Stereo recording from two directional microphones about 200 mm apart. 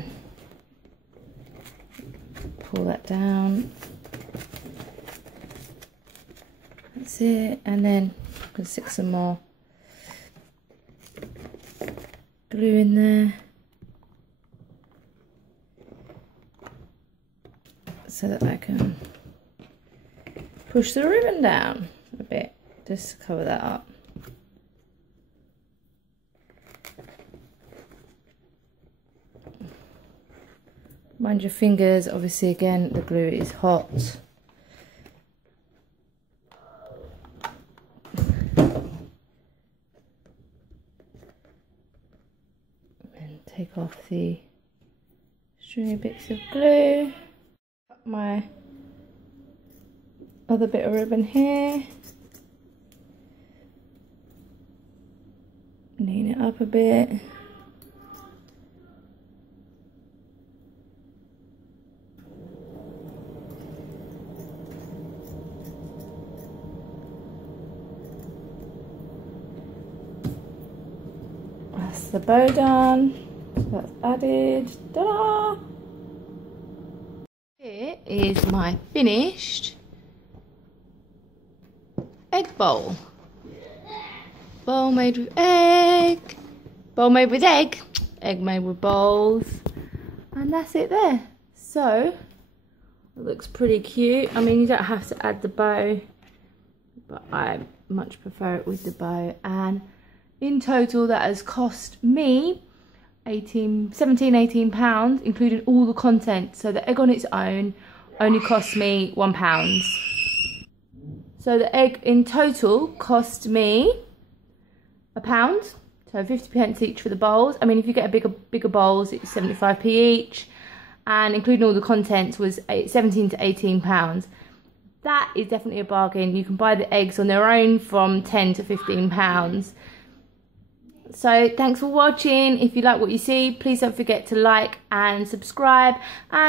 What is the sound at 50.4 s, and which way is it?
A woman's voice, 5° right (ahead or behind).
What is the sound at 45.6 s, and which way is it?
A woman's voice, 5° right (ahead or behind).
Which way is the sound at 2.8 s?
25° right (ahead or behind).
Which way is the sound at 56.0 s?
30° right (ahead or behind).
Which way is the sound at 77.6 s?
Centre (ahead or behind).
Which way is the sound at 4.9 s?
20° right (ahead or behind).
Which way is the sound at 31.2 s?
25° right (ahead or behind).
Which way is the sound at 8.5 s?
20° right (ahead or behind).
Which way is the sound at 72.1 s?
20° right (ahead or behind).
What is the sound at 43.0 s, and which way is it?
Whispering, 5° right (ahead or behind).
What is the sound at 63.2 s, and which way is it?
Vehicle, centre (ahead or behind).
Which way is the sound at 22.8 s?
30° right (ahead or behind).